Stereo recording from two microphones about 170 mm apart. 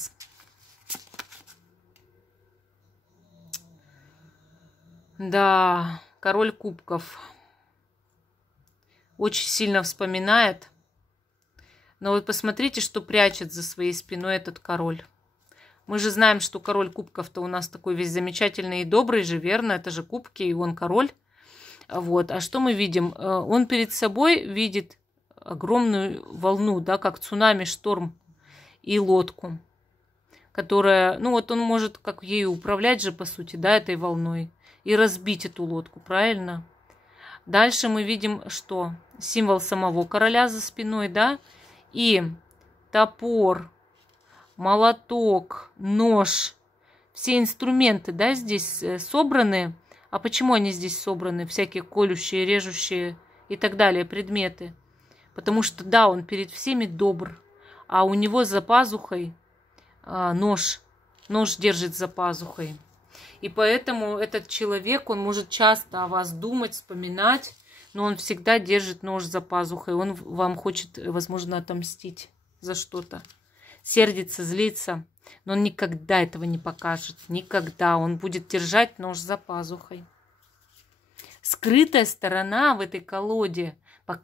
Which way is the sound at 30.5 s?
Centre (ahead or behind).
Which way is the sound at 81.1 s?
35° left (ahead or behind).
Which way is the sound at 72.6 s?
20° left (ahead or behind).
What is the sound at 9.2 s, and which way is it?
Speech, centre (ahead or behind).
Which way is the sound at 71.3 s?
35° left (ahead or behind).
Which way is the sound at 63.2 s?
Centre (ahead or behind).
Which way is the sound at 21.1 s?
5° left (ahead or behind).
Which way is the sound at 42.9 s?
Centre (ahead or behind).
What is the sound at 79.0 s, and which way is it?
Speech, 20° left (ahead or behind).